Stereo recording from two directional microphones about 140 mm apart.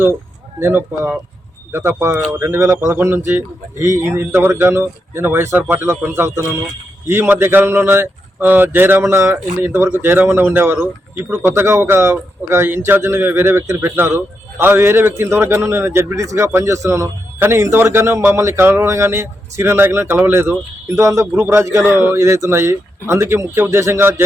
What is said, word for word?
నేను గత ప రెండు వేల పదకొండు నుంచి ఈ ఇంతవరకు గాను నేను వైఎస్ఆర్ పార్టీలో కొనసాగుతున్నాను. ఈ మధ్య కాలంలోనే జయరామన్న ఇంతవరకు జయరామన్న ఉండేవారు. ఇప్పుడు కొత్తగా ఒక ఒక ఇన్ఛార్జిని వేరే వ్యక్తిని పెట్టినారు. ఆ వేరే వ్యక్తి ఇంతవరకు గాను నేను జడ్పీటీసీగా పనిచేస్తున్నాను. కానీ ఇంతవరకు గాను మమ్మల్ని కలవడం కానీ సీనియర్ నాయకులను కలవలేదు. ఇంతవరకు గ్రూప్ రాజకీయాలు ఇదవుతున్నాయి. అందుకే ముఖ్య ఉద్దేశంగా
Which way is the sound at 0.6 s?
15° right (ahead or behind).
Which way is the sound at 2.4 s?
20° right (ahead or behind).